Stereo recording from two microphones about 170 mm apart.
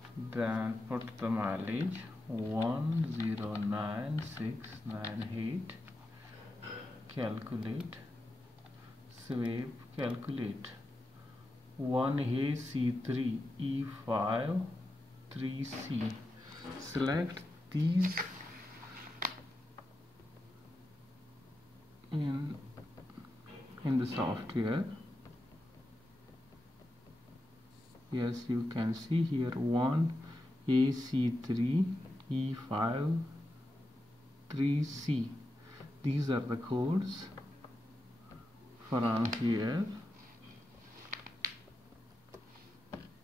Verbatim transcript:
then put the mileage one zero nine six nine eight, calculate, save, calculate. one A C three E five three C. Select these in in the software. Yes, you can see here one A C three E five three C. These are the codes from here.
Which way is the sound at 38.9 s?
20° right (ahead or behind).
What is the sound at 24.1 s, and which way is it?
Speech, 20° right (ahead or behind).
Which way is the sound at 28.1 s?
25° right (ahead or behind).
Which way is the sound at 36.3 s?
25° right (ahead or behind).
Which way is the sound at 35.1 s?
35° right (ahead or behind).